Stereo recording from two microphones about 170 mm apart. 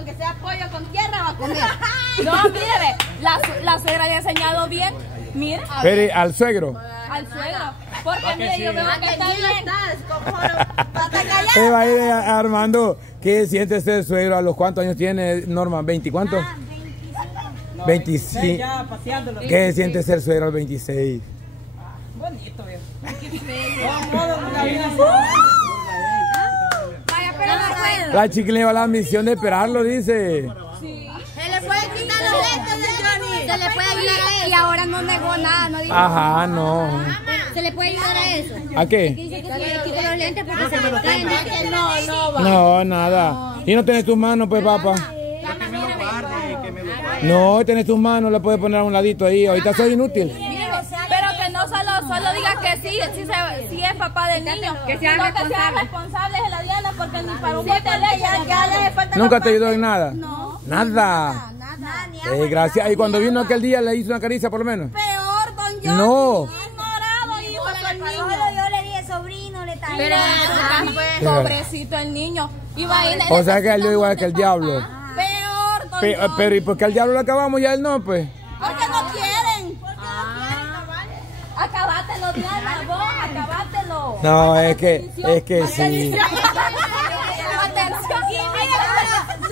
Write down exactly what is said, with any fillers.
Que sea pollo con tierra va a comer. No, mire, la, la suegra le ha enseñado bien. Mire. Pero al suegro. Al suegro. Porque mire, sí. Yo veo que está bien. Se va a ir Armando. ¿Qué siente este suegro? ¿A los cuántos años tiene Norma? ¿veinte cuántos? Ah, veinticinco. veinticinco. Ya, paseándolo. ¿Qué siente ser suegro al veintiséis? Ah, bonito, viejo. La chica le lleva la misión de esperarlo, dice. Sí. Se le puede quitar los lentes de Johnny. Se le puede ayudar a él. Y ahora no negó nada, no dijo. Ajá, no. Se le puede ayudar a eso. ¿A qué? Dice que se le quita los lentes porque se le caen. No, no, va. No, nada. ¿Y no tenés tus manos, pues, papá? No, tenés tus manos, la puedes poner a un ladito ahí. Ahorita soy inútil. Pero que no solo, solo diga que sí, sí, se, sí es papá del niño. Que sean responsables. responsables de la Diana porque ni para un bote de leche le falta. ¿Nunca te ayudó en nada? No. Nada. Nada, nada. Eh, gracias. Y cuando vino aquel día le hizo una caricia por lo menos. Peor, don Johnny. No. Ignorado, hijo del niño. Yo le dije sobrino, le traía. Pero pobrecito el niño. O sea que él dio igual que el diablo. Peor, don Johnny. Pero ¿y por qué al diablo lo acabamos y a él no, pues? Porque no quieren. Acabátelo, Diana, vos, acabátelo. No, es que, es que sí.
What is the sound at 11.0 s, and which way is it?
Music, 20° right (ahead or behind).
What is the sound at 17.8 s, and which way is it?
Speech, 15° left (ahead or behind).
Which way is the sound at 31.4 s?
90° left.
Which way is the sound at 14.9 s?
10° left (ahead or behind).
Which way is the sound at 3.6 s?
15° right (ahead or behind).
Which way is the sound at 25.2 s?
90° left.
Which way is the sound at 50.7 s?
10° right (ahead or behind).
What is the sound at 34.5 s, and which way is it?
Speech, 20° right (ahead or behind).